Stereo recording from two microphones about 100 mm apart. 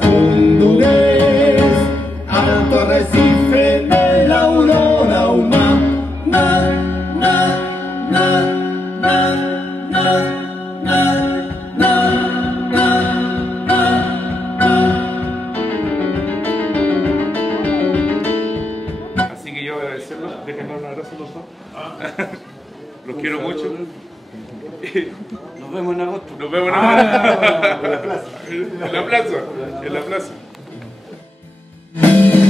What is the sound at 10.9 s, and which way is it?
Music, 20° left (ahead or behind).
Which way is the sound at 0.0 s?
20° left (ahead or behind).